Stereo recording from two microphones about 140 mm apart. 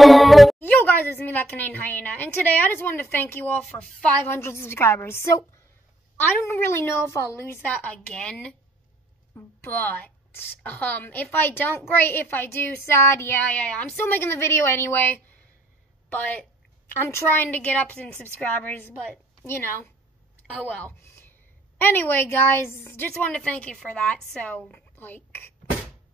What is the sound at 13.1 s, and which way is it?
A woman's voice, 15° left (ahead or behind).